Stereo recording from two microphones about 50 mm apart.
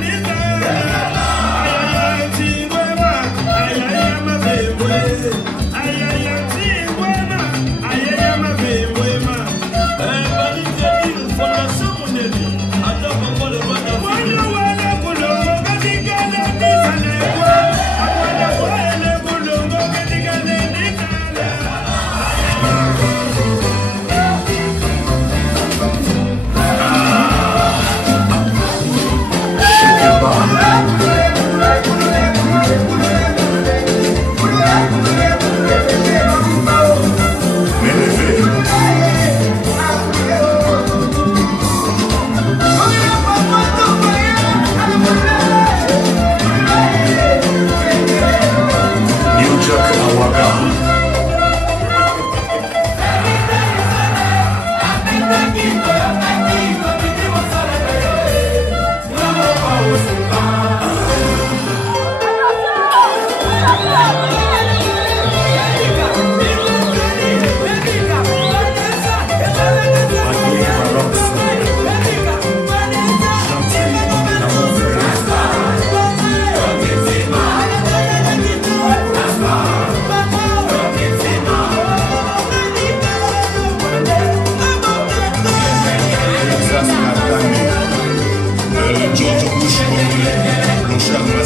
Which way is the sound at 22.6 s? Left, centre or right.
Right.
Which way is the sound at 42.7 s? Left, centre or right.
Centre.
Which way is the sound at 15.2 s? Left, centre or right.
Left.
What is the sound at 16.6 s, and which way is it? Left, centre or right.
Music, right.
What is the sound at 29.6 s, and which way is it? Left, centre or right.
Music, right.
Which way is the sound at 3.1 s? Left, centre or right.
Left.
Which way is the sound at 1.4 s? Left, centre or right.
Right.